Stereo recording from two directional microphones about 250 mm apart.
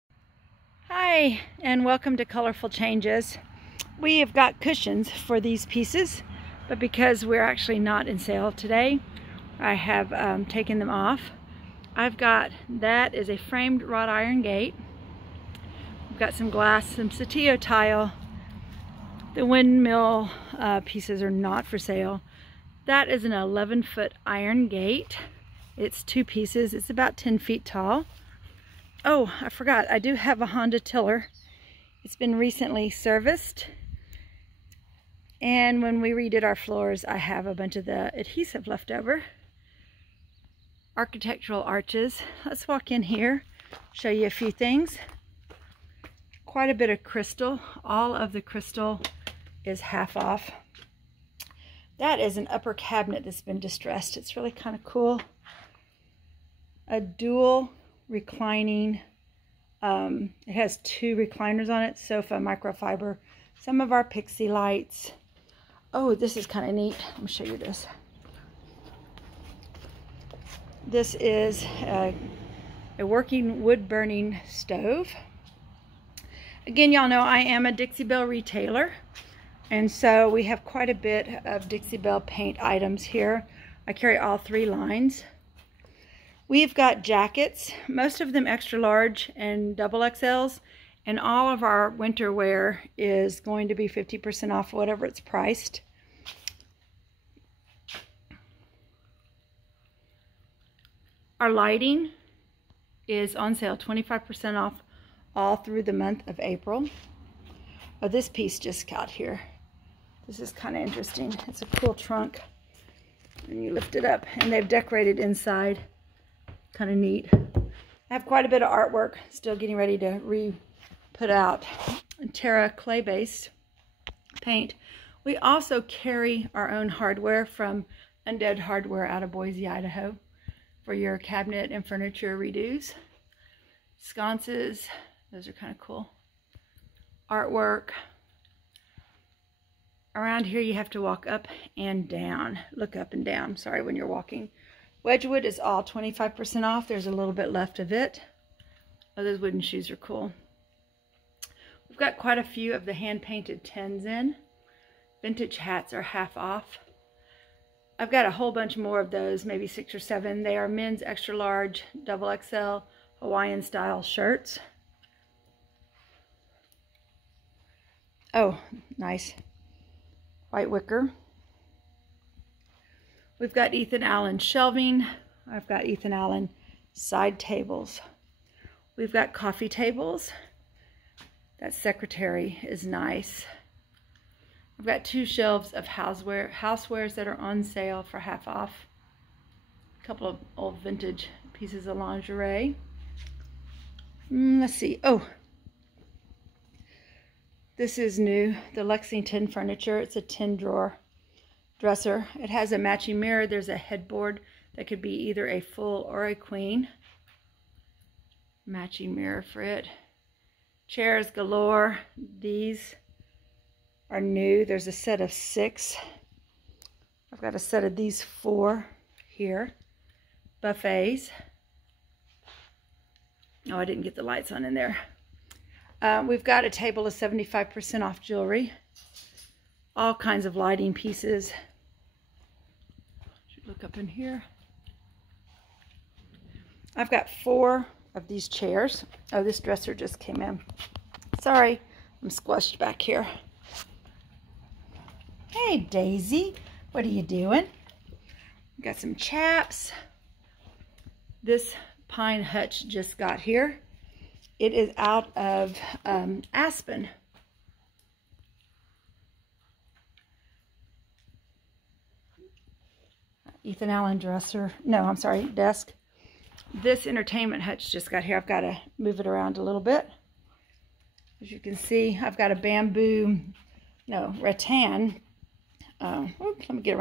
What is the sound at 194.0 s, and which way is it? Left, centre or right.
Speech, centre.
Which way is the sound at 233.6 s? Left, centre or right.
Centre.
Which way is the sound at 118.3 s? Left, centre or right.
Centre.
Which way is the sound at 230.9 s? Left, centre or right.
Centre.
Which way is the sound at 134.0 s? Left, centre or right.
Centre.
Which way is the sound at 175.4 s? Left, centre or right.
Right.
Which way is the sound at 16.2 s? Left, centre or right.
Centre.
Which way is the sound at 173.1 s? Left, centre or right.
Centre.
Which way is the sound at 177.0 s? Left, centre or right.
Centre.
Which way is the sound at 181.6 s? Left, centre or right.
Centre.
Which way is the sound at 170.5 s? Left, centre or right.
Centre.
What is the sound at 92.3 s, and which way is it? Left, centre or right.
Speech, centre.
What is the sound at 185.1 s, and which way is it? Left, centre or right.
A woman's voice, centre.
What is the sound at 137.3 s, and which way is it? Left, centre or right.
A woman's voice, centre.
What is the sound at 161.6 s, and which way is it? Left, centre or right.
Speech, centre.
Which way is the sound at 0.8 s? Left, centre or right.
Centre.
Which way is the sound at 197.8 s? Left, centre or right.
Centre.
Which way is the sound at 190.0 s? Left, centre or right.
Centre.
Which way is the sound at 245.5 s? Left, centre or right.
Centre.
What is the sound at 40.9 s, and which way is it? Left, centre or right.
Speech, centre.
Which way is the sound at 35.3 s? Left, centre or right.
Centre.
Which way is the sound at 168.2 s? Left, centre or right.
Centre.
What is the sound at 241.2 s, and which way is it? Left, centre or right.
A woman's voice, centre.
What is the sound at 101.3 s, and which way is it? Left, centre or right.
Speech, centre.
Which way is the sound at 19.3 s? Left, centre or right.
Centre.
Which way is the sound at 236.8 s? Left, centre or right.
Centre.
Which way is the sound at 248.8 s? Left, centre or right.
Centre.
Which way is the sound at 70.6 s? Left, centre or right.
Centre.